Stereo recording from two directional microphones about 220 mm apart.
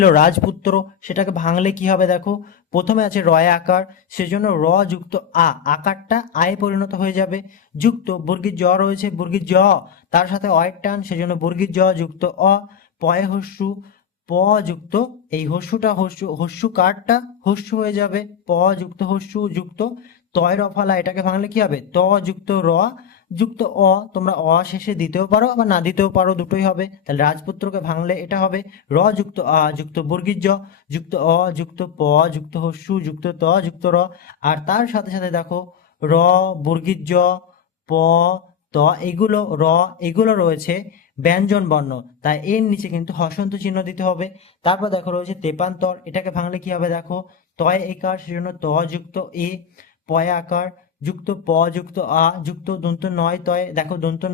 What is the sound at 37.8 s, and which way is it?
Speech, 45° left (ahead or behind).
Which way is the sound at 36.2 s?
40° left (ahead or behind).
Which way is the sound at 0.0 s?
40° left (ahead or behind).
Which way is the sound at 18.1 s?
45° left (ahead or behind).